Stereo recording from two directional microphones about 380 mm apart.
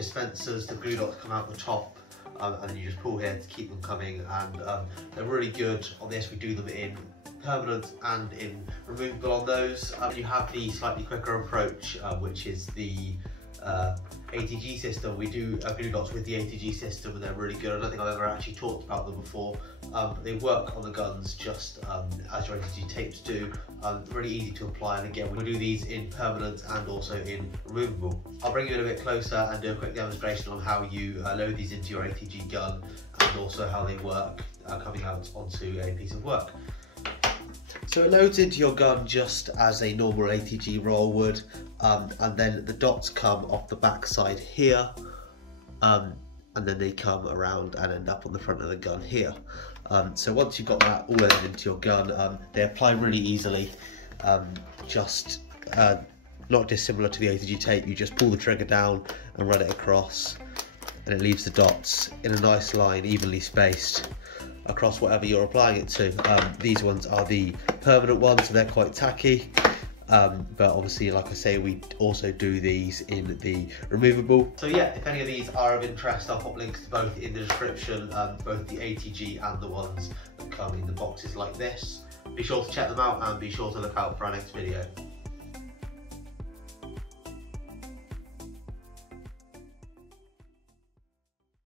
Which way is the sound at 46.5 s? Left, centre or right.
Left.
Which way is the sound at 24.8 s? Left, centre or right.
Centre.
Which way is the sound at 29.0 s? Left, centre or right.
Centre.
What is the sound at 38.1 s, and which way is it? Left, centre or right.
Speech, left.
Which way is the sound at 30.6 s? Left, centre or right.
Centre.